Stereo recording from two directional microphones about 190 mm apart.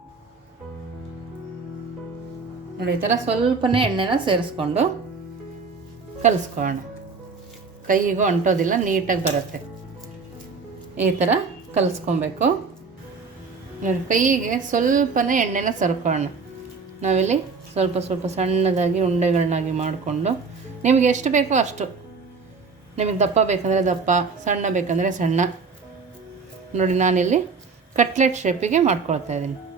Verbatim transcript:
ನೋಡಿ, ಈ ಥರ ಸ್ವಲ್ಪನೇ ಎಣ್ಣೆನ ಸೇರಿಸ್ಕೊಂಡು ಕಲಿಸ್ಕೊಳ್ಳೋಣ. ಕೈಗೂ ಅಂಟೋದಿಲ್ಲ, ನೀಟಾಗಿ ಬರುತ್ತೆ. ಈ ಥರ ಕಲಿಸ್ಕೊಬೇಕು. ನೋಡಿ, ಕೈಗೆ ಸ್ವಲ್ಪನೇ ಎಣ್ಣೆನ ಸರ್ಕೊಳ್ಳೋಣ. ನಾವಿಲ್ಲಿ ಸ್ವಲ್ಪ ಸ್ವಲ್ಪ ಸಣ್ಣದಾಗಿ ಉಂಡೆಗಳನ್ನಾಗಿ ಮಾಡಿಕೊಂಡು, ನಿಮಗೆ ಎಷ್ಟು ಬೇಕೋ ಅಷ್ಟು, ನಿಮಗೆ ದಪ್ಪ ಬೇಕಂದರೆ ದಪ್ಪ, ಸಣ್ಣ ಬೇಕಂದರೆ ಸಣ್ಣ. ನೋಡಿ, ನಾನಿಲ್ಲಿ ಕಟ್ಲೆಟ್ ಶೇಪಿಗೆ ಮಾಡ್ಕೊಳ್ತಾ ಇದ್ದೀನಿ.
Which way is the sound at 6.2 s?
45° right (ahead or behind).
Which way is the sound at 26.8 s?
40° right (ahead or behind).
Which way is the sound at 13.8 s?
40° right (ahead or behind).